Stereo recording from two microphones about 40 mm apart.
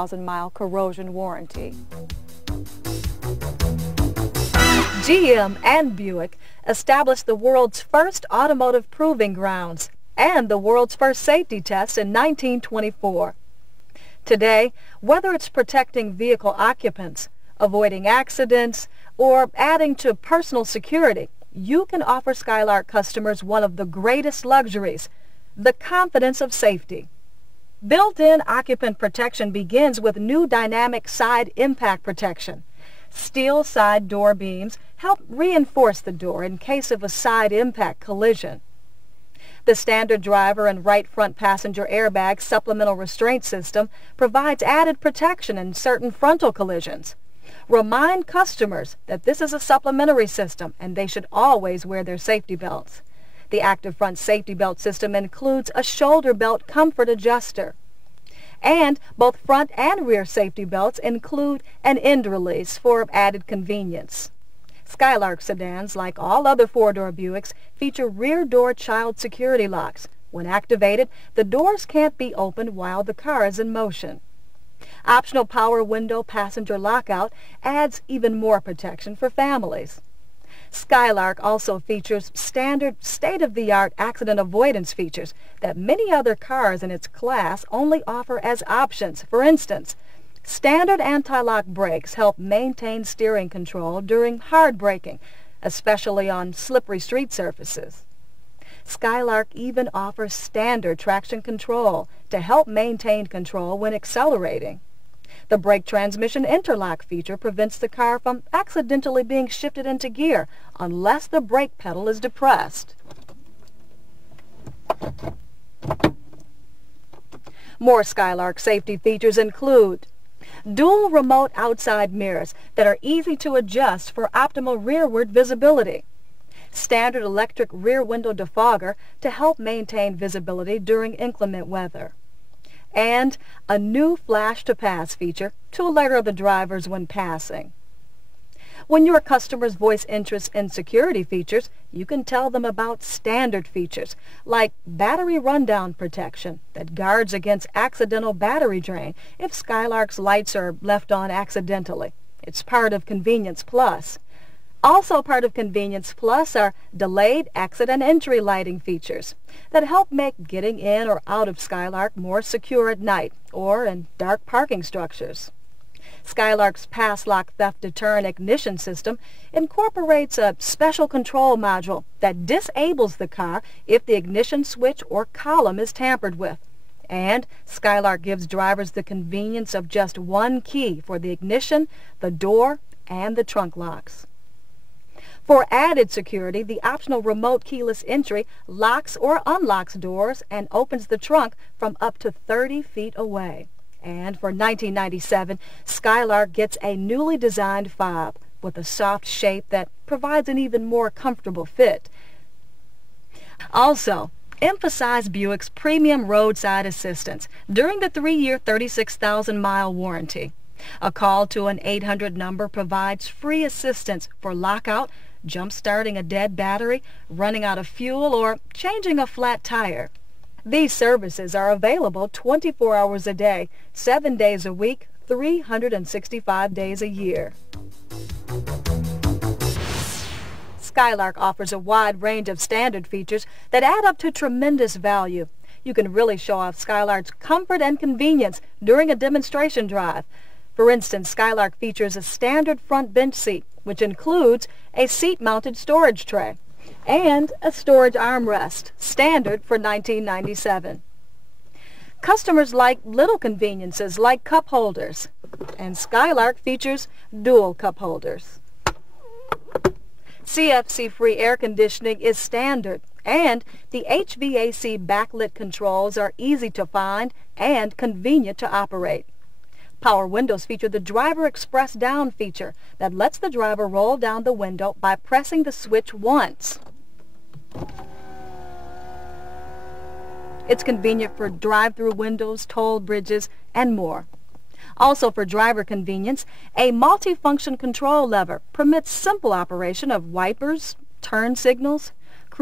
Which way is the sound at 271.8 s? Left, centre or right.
Centre.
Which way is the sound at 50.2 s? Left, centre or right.
Centre.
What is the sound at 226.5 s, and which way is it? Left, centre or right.
Speech, centre.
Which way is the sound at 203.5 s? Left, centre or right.
Centre.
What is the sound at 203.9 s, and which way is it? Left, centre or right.
Speech, centre.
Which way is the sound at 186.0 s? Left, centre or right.
Centre.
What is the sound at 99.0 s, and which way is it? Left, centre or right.
Speech, centre.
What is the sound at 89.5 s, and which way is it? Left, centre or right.
Speech, centre.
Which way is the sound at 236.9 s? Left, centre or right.
Centre.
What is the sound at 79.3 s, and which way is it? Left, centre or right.
A woman's voice, centre.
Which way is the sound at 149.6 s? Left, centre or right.
Centre.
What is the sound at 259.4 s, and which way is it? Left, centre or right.
Vehicle, left.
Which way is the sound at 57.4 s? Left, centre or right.
Centre.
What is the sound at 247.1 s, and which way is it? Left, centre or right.
Speech, centre.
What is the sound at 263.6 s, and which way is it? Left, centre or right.
A woman's voice, left.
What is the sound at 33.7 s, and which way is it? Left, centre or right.
Speech, centre.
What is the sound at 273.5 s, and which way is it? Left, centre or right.
Speech, centre.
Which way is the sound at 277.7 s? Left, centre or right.
Left.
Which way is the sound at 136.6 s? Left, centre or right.
Centre.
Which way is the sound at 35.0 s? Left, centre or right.
Centre.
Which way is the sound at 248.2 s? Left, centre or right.
Centre.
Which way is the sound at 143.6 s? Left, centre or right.
Centre.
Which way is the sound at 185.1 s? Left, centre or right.
Centre.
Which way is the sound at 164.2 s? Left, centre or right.
Centre.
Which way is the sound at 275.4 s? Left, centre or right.
Centre.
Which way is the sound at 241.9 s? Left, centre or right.
Centre.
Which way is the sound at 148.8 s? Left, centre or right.
Centre.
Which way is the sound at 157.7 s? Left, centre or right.
Centre.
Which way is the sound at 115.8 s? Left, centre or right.
Centre.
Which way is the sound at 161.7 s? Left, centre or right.
Centre.